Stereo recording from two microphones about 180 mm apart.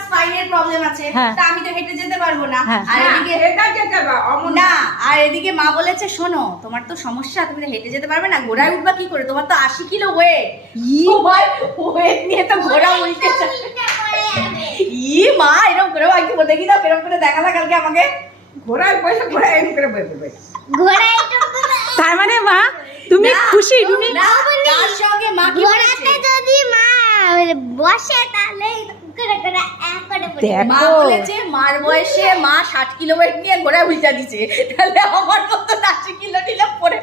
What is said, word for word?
স্পাইনের problem আছে, তা আমি তো হেঁটে যেতে পারবো না। আর এদিকে হেঁটে যেতে পারবো না, আর এদিকে মা বলেছে শোনো তোমার তো সমস্যা, তুমি তো হেঁটে যেতে পারবে না, ঘোড়ায় উঠবা কি করে, তোমার তো আশি কিলো ওয়েট, ওয়েট নিয়ে তো ঘোড়া উল্টে ই মা এরকম করে একটু দেখি দাও এরকম করে দেখালা কালকে আমাকে ঘোড়ায় বসে ঘোড়ায় এরকম করে বসে ঘোড়ায়। তার মানে মা তুমি খুশি? তুমি তার সঙ্গে মা কি বলেছে যদি মা বসে তাহলে করে করে এক করে বসে, মা বলেছে মার বয়সে মা ষাট কিলো ওয়েট নিয়ে ঘোড়ায় উল্টা দিছে, তাহলে আমার মতো আশি কিলো নিলে পরে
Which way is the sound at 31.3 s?
20° left (ahead or behind).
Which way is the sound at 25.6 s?
40° right (ahead or behind).